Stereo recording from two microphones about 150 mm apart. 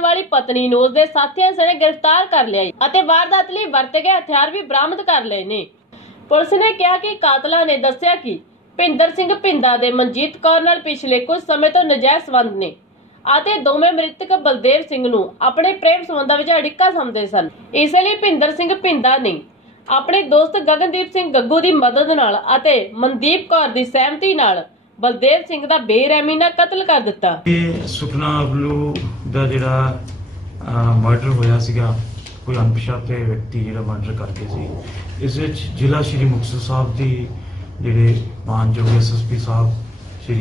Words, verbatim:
वाली पत्नी ਨੂੰ ਉਸਦੇ ਸਾਥੀਆਂ ਸਣੇ गिरफ्तार कर लिया ਅਤੇ ਵਾਰਦਾਤ ਲਈ ਵਰਤੇ ਗਏ ਹਥਿਆਰ भी बरामद कर ਲਏ ਨੇ। पुलिस ने कहा कि कातला ने दस्सिया कि ਭਿੰਦਰ ਸਿੰਘ ਭਿੰਦਾ ਦੇ ਮਨਜੀਤ ਕੌਰ ਨਾਲ ਪਿਛਲੇ ਕੁਝ ਸਮੇਂ ਤੋਂ ਨਜਾਇਜ਼ ਸੰਬੰਧ ਨੇ ਅਤੇ ਦੋਵੇਂ ਮ੍ਰਿਤਕ ਬਲਦੇਵ ਸਿੰਘ ਨੂੰ ਆਪਣੇ ਪ੍ਰੇਮ ਸੰਬੰਧਾਂ ਵਿੱਚ ਅੜਿੱਕਾ ਸਮਝਦੇ ਸਨ। ਇਸ ਲਈ ਭਿੰਦਰ ਸਿੰਘ ਭਿੰਦਾ ਨੇ ਆਪਣੇ ਦੋਸਤ ਗਗਨਦੀਪ ਸਿੰਘ ਗੱਗੂ ਦੀ ਮਦਦ ਨਾਲ ਅਤੇ ਮਨਦੀਪ ਕੌਰ ਦੀ ਸਹਿਮਤੀ ਨਾਲ ਬਲਦੇਵ ਸਿੰਘ ਦਾ ਬੇਰਹਿਮੀ ਨਾਲ ਕਤਲ ਕਰ ਦਿੱਤਾ। ਇਹ ਸੁਖਨਾ ਅਬਲੂ ਦਾ ਜਿਹੜਾ ਮਰਡਰ ਹੋਇਆ ਸੀਗਾ, ਕੋਈ ਅਣਪਛਾਤੇ ਵਿਅਕਤੀ ਜਿਹੜਾ ਮਰਡਰ ਕਰਕੇ ਸੀ। ਇਸ ਵਿੱਚ ਜ਼ਿਲ੍ਹਾ ਸ਼੍ਰੀ ਮੁਕਤਸਰ ਸਾਹਿਬ ਦੀ ਜਿਹੜੇ ਮਾਨਯੋਗ ਐਸ ਐਸ ਪੀ ਸਾਹਿਬ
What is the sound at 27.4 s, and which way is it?
Speech, centre (ahead or behind).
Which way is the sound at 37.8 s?
Centre (ahead or behind).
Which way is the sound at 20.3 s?
50° left (ahead or behind).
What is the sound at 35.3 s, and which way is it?
Speech, centre (ahead or behind).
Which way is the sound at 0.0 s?
45° left (ahead or behind).